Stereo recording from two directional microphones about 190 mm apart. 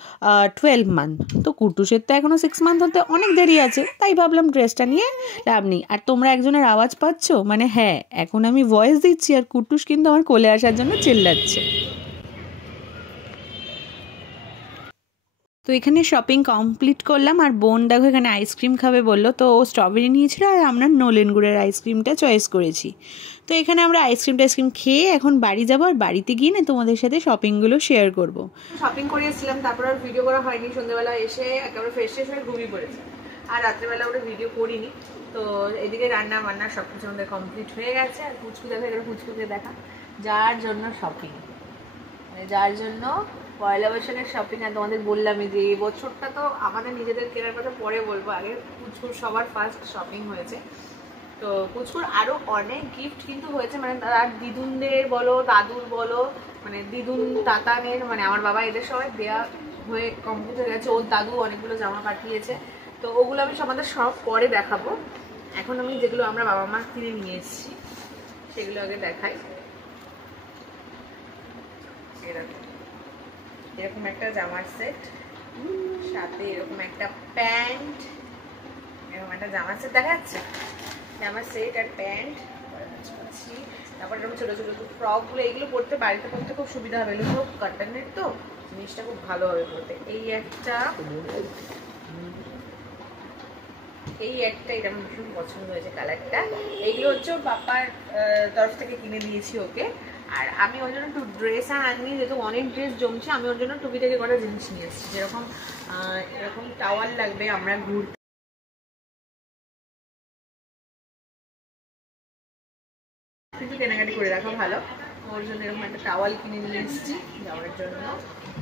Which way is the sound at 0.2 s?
35° left (ahead or behind).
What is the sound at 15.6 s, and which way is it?
Speech, 50° left (ahead or behind).